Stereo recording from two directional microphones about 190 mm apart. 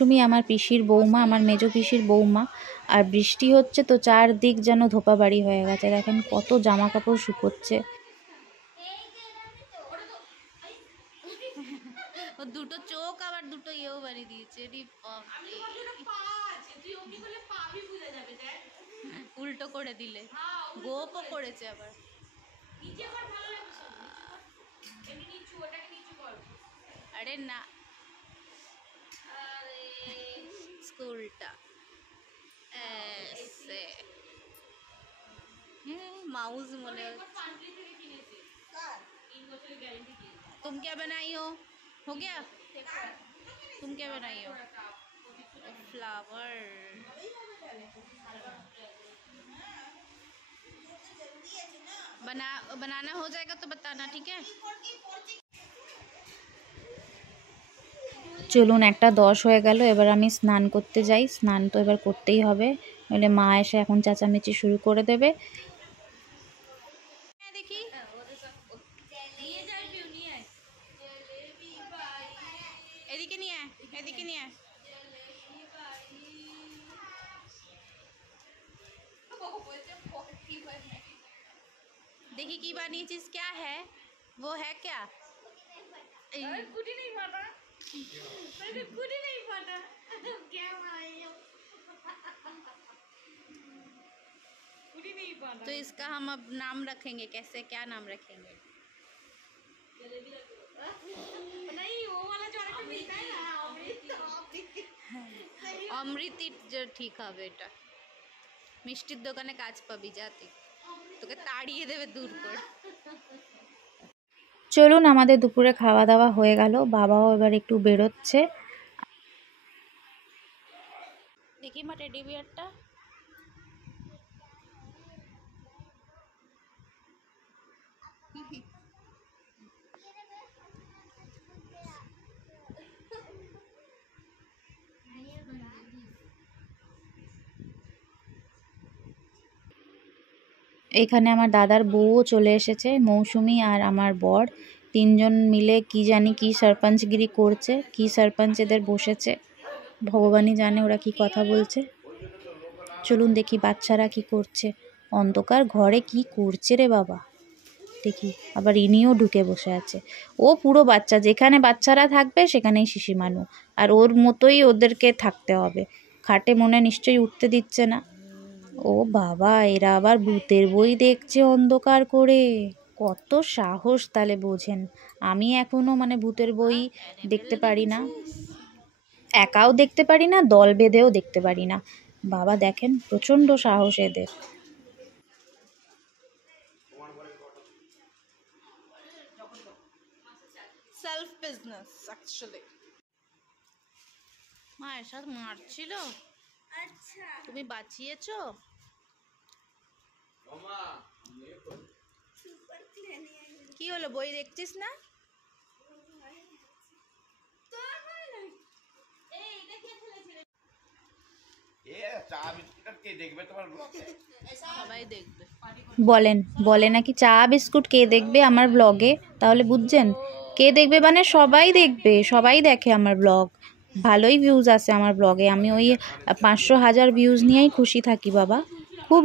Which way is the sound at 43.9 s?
5° left (ahead or behind).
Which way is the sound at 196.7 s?
60° left (ahead or behind).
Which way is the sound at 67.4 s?
5° left (ahead or behind).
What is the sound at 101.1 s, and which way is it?
Vehicle, 10° left (ahead or behind).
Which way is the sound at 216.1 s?
40° right (ahead or behind).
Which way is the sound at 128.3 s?
5° left (ahead or behind).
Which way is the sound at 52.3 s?
5° left (ahead or behind).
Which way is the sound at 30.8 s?
Centre (ahead or behind).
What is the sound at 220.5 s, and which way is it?
A woman's voice, 40° right (ahead or behind).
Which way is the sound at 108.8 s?
Centre (ahead or behind).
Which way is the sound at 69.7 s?
60° right (ahead or behind).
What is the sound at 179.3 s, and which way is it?
Speech, 40° right (ahead or behind).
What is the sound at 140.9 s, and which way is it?
Speech, 40° right (ahead or behind).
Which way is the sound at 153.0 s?
40° right (ahead or behind).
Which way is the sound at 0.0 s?
35° right (ahead or behind).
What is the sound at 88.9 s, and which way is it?
A woman's voice, 55° right (ahead or behind).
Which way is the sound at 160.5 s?
35° right (ahead or behind).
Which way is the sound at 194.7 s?
5° left (ahead or behind).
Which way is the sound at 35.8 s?
5° right (ahead or behind).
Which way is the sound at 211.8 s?
5° right (ahead or behind).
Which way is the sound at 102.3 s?
55° right (ahead or behind).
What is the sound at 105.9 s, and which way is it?
Speech, centre (ahead or behind).